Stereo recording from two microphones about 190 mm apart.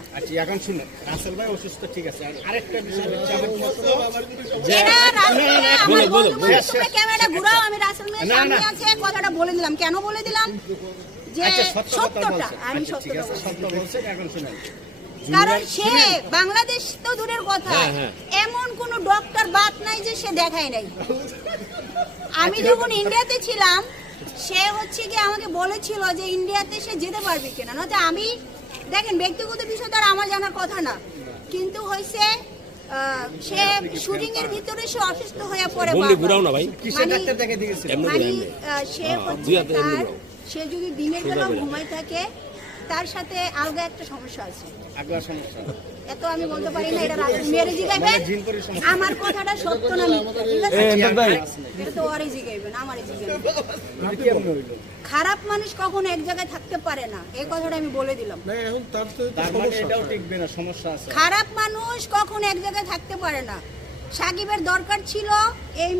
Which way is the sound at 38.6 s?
Centre (ahead or behind).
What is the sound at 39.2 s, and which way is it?
Speech, 45° right (ahead or behind).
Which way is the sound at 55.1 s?
Centre (ahead or behind).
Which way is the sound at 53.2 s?
45° right (ahead or behind).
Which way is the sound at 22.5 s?
5° left (ahead or behind).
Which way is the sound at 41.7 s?
Centre (ahead or behind).